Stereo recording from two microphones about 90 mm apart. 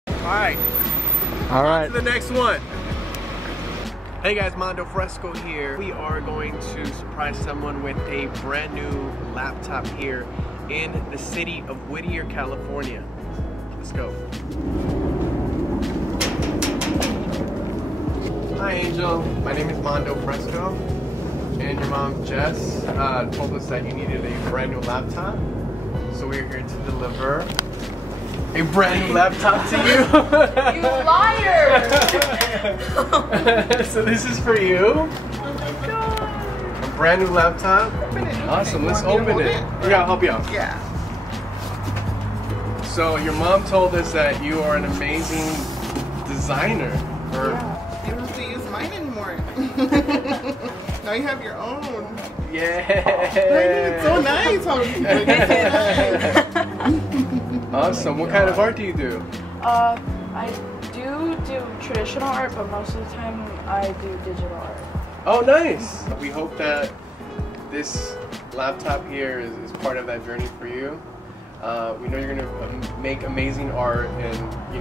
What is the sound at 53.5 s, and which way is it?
Speech, centre (ahead or behind).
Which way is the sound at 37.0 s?
10° left (ahead or behind).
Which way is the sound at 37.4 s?
10° left (ahead or behind).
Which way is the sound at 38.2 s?
5° right (ahead or behind).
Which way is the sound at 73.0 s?
10° right (ahead or behind).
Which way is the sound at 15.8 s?
10° right (ahead or behind).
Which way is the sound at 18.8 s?
Centre (ahead or behind).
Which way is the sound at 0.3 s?
15° left (ahead or behind).